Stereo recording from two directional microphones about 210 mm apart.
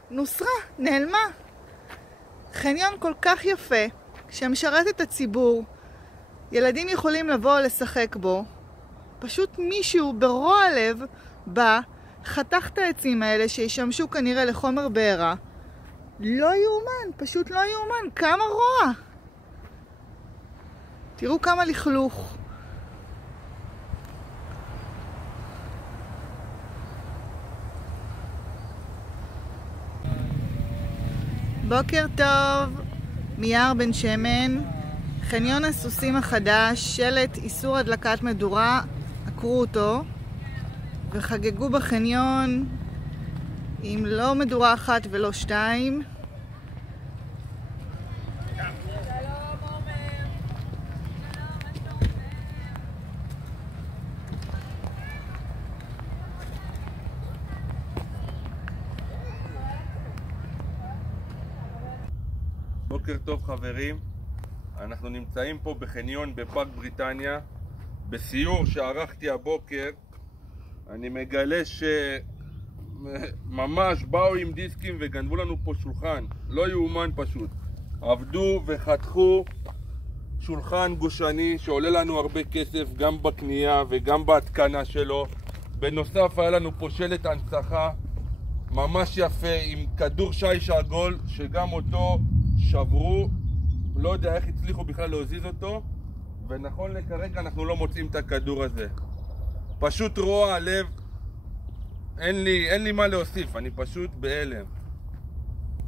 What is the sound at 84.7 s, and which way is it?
Speech, centre (ahead or behind).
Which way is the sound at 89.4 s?
Centre (ahead or behind).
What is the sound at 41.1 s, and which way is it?
Speech, centre (ahead or behind).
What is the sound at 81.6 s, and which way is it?
Speech, 5° right (ahead or behind).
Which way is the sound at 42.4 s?
Centre (ahead or behind).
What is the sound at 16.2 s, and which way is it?
Speech, 15° left (ahead or behind).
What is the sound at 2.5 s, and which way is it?
Speech, centre (ahead or behind).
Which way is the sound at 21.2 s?
5° left (ahead or behind).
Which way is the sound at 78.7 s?
15° left (ahead or behind).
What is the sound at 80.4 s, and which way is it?
Speech, 10° left (ahead or behind).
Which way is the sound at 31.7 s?
Centre (ahead or behind).